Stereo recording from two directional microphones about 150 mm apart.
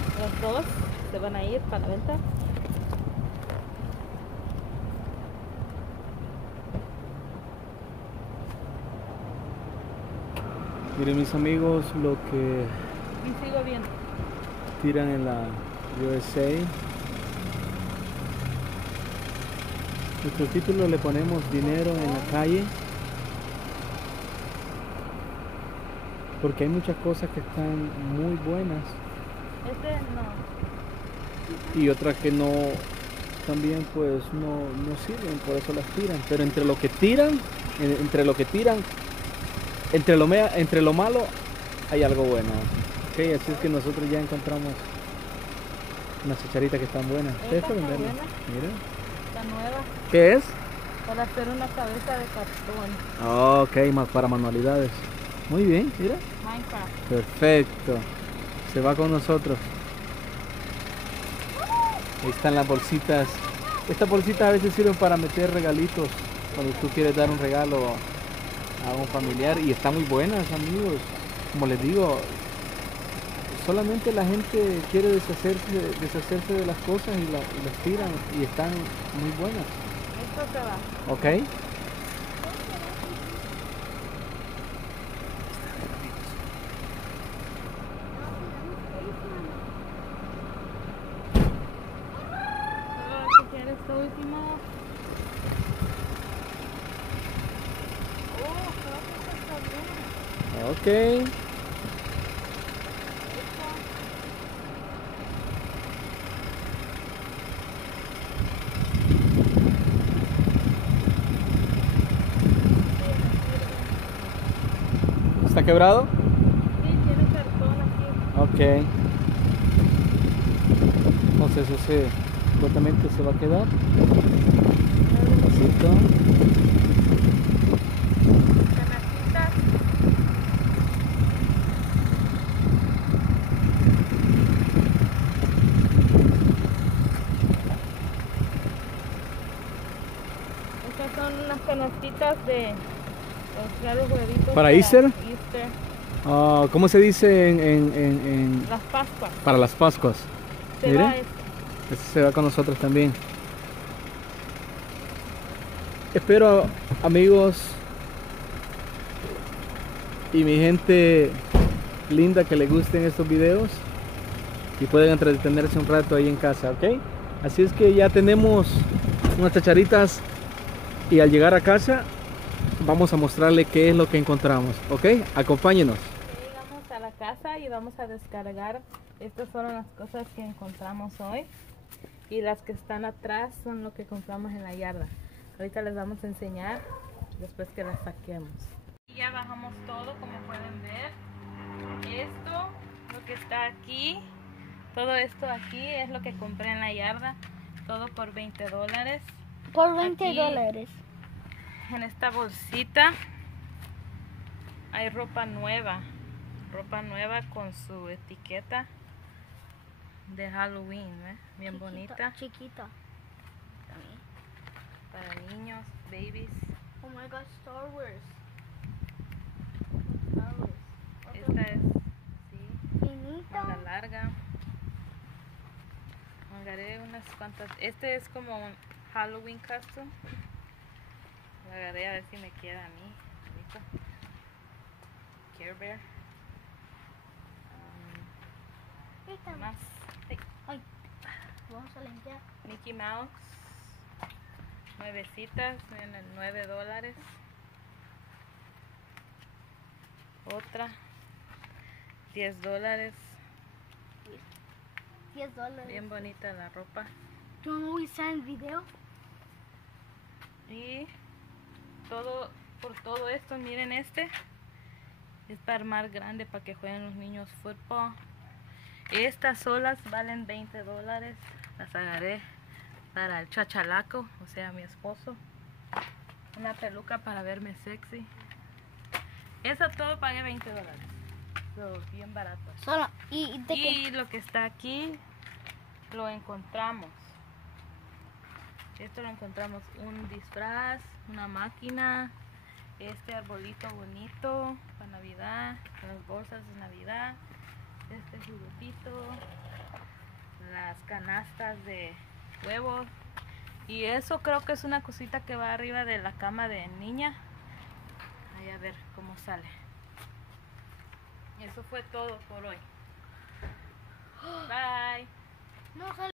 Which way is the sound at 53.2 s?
5° left (ahead or behind).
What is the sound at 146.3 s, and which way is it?
Speech, 20° left (ahead or behind).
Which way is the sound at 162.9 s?
20° left (ahead or behind).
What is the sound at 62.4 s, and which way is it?
Speech, 5° left (ahead or behind).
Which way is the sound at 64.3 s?
10° left (ahead or behind).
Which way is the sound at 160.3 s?
5° left (ahead or behind).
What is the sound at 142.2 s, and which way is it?
Speech, 15° left (ahead or behind).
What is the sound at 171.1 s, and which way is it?
Speech, 10° left (ahead or behind).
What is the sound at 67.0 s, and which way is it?
Speech, 5° left (ahead or behind).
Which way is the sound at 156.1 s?
10° left (ahead or behind).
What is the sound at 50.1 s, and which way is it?
Speech, centre (ahead or behind).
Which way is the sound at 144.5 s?
20° left (ahead or behind).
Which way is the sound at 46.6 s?
5° left (ahead or behind).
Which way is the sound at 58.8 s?
5° left (ahead or behind).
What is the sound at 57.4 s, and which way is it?
Speech, centre (ahead or behind).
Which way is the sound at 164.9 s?
5° left (ahead or behind).